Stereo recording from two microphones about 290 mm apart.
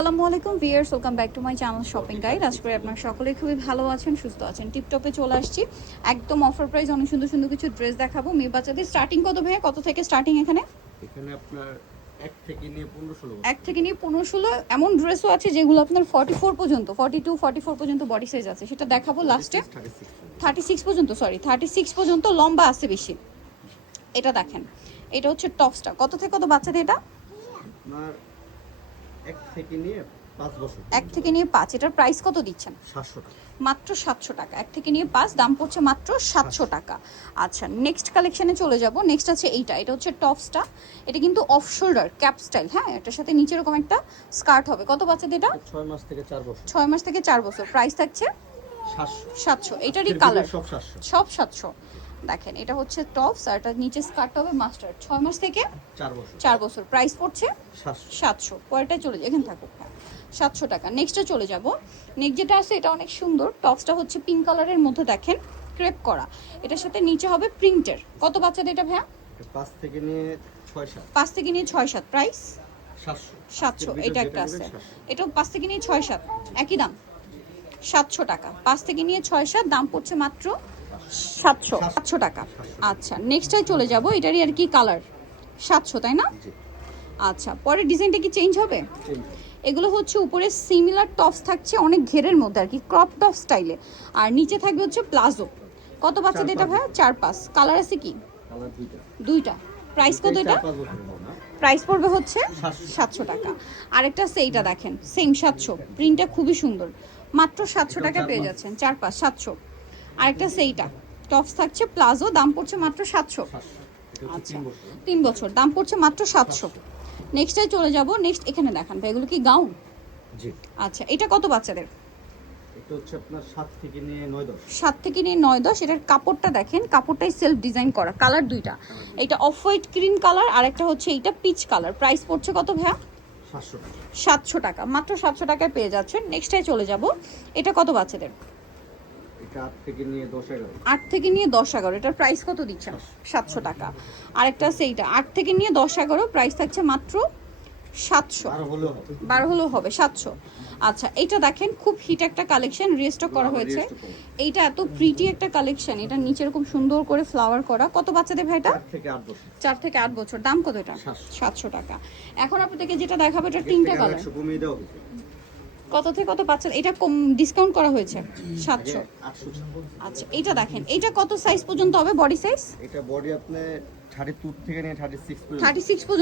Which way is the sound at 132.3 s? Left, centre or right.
Centre.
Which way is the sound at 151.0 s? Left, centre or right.
Centre.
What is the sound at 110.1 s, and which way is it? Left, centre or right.
A woman's voice, centre.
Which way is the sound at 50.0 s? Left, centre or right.
Left.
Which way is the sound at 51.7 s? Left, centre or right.
Left.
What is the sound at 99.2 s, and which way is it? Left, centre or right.
A woman's voice, centre.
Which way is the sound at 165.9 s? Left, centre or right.
Centre.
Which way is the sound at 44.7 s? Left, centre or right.
Left.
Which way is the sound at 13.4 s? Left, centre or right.
Centre.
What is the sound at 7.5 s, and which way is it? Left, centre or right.
A woman's voice, centre.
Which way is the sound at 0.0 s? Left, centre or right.
Centre.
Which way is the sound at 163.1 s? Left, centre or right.
Centre.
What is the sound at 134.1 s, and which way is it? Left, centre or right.
A woman's voice, centre.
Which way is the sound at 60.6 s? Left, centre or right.
Left.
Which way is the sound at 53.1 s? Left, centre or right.
Left.